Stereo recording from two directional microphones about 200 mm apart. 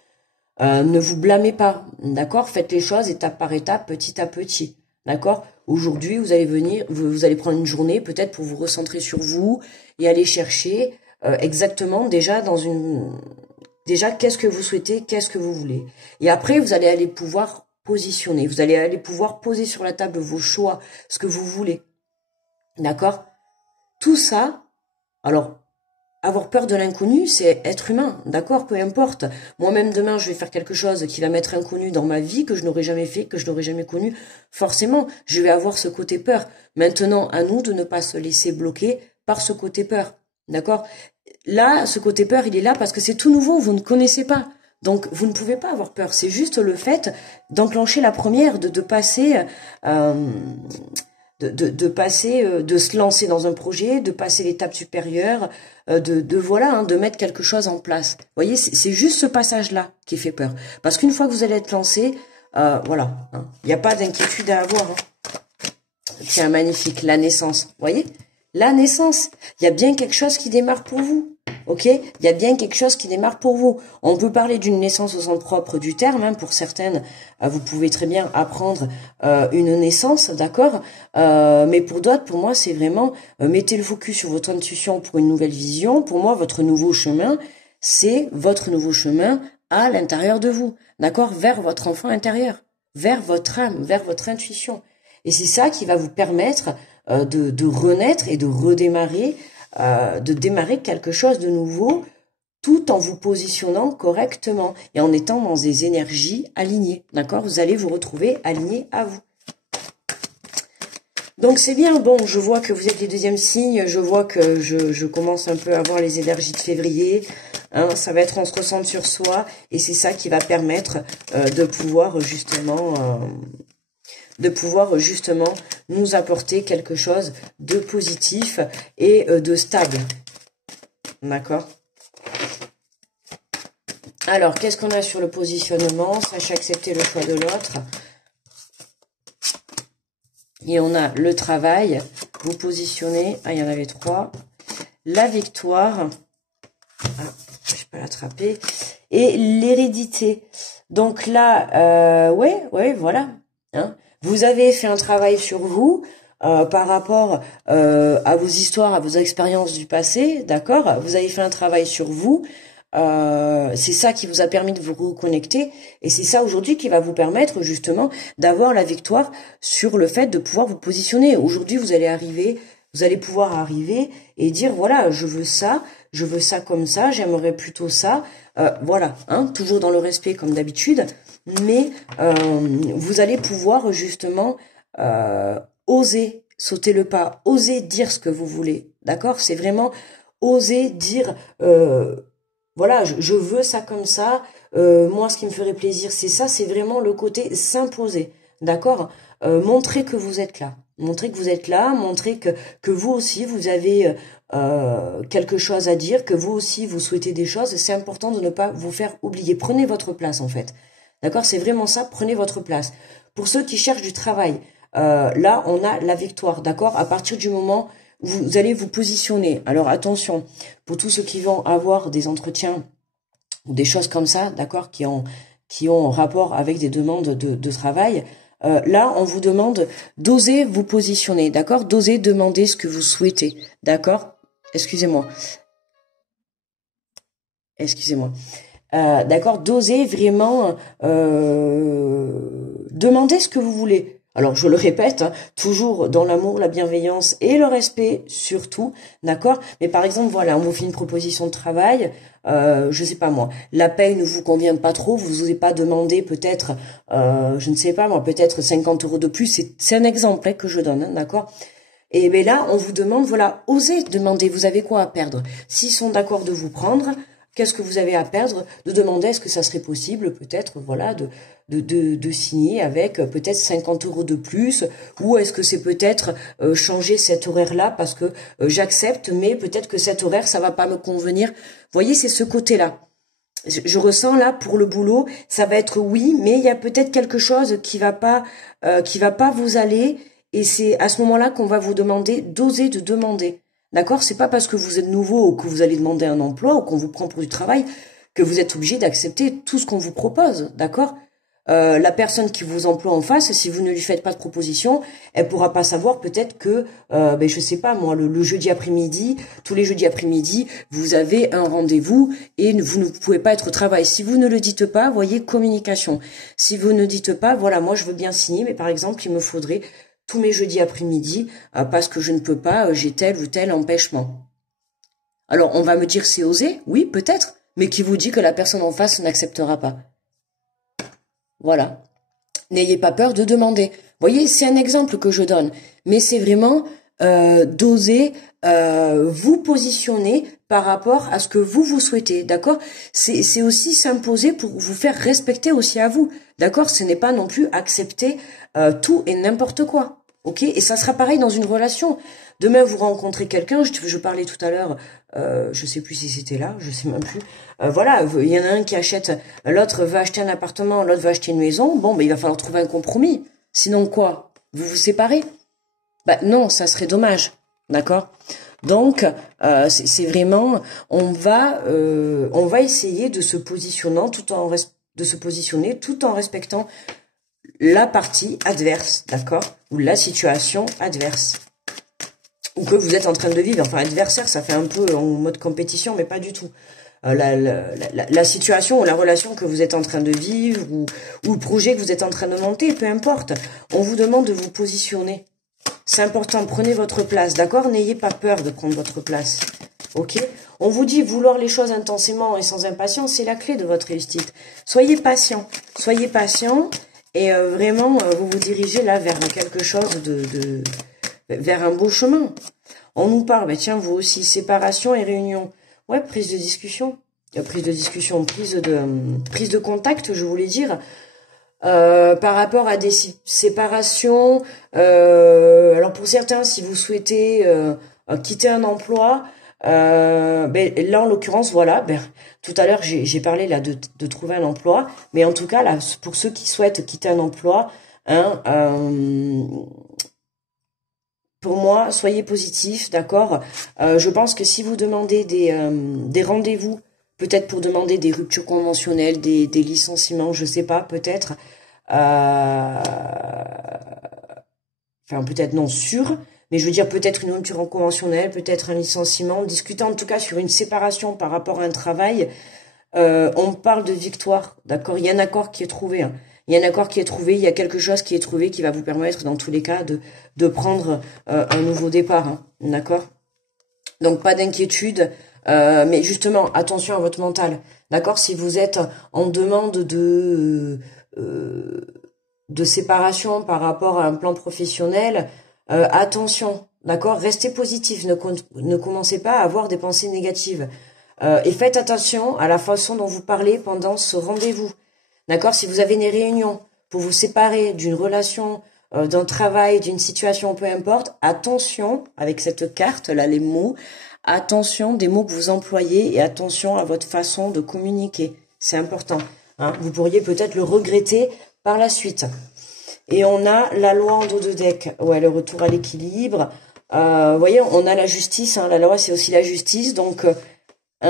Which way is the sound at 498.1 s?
35° left (ahead or behind).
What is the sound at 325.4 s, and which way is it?
Speech, 55° left (ahead or behind).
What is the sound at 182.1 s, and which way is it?
Speech, 30° left (ahead or behind).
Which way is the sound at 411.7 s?
50° left (ahead or behind).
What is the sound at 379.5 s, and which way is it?
Speech, 45° left (ahead or behind).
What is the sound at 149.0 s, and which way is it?
Speech, 30° left (ahead or behind).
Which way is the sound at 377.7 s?
55° left (ahead or behind).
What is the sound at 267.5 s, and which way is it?
Speech, 45° left (ahead or behind).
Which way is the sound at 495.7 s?
35° left (ahead or behind).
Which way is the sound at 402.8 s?
35° left (ahead or behind).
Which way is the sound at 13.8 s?
45° left (ahead or behind).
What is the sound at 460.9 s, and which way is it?
Speech, 40° left (ahead or behind).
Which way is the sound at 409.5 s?
40° left (ahead or behind).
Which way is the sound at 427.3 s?
45° left (ahead or behind).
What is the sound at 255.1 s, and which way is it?
Speech, 30° left (ahead or behind).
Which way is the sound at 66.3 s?
55° left (ahead or behind).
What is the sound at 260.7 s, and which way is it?
Speech, 40° left (ahead or behind).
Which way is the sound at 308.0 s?
35° left (ahead or behind).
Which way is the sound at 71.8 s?
35° left (ahead or behind).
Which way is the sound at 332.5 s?
45° left (ahead or behind).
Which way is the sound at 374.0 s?
40° left (ahead or behind).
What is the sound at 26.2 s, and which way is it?
Speech, 45° left (ahead or behind).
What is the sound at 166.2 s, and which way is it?
Speech, 35° left (ahead or behind).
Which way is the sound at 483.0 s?
40° left (ahead or behind).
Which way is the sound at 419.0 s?
45° left (ahead or behind).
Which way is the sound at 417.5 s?
40° left (ahead or behind).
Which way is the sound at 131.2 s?
55° left (ahead or behind).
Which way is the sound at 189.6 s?
40° left (ahead or behind).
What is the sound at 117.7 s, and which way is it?
Speech, 45° left (ahead or behind).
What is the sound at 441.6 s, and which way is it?
Speech, 35° left (ahead or behind).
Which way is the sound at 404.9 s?
45° left (ahead or behind).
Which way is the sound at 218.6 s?
45° left (ahead or behind).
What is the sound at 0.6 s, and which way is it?
Speech, 35° left (ahead or behind).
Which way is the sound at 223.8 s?
30° left (ahead or behind).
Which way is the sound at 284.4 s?
50° left (ahead or behind).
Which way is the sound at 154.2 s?
35° left (ahead or behind).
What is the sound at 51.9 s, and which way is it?
Speech, 45° left (ahead or behind).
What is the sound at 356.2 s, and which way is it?
A woman's voice, 45° left (ahead or behind).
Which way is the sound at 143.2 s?
50° left (ahead or behind).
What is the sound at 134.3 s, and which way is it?
Speech, 45° left (ahead or behind).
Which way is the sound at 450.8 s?
35° left (ahead or behind).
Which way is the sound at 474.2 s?
45° left (ahead or behind).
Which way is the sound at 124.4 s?
45° left (ahead or behind).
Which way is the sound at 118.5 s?
40° left (ahead or behind).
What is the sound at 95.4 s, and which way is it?
A woman's voice, 40° left (ahead or behind).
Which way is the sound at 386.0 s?
40° left (ahead or behind).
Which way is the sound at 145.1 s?
50° left (ahead or behind).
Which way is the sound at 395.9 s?
45° left (ahead or behind).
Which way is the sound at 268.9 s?
30° left (ahead or behind).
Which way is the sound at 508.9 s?
45° left (ahead or behind).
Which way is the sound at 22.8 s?
45° left (ahead or behind).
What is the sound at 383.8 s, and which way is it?
Speech, 40° left (ahead or behind).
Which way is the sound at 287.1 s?
50° left (ahead or behind).